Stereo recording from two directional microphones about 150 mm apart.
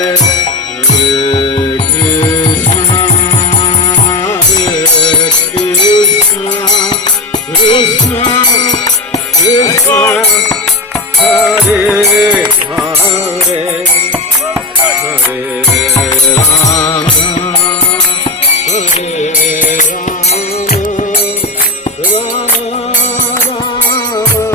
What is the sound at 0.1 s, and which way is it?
Music, 25° left (ahead or behind).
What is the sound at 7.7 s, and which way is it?
Music, 30° left (ahead or behind).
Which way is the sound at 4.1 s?
25° left (ahead or behind).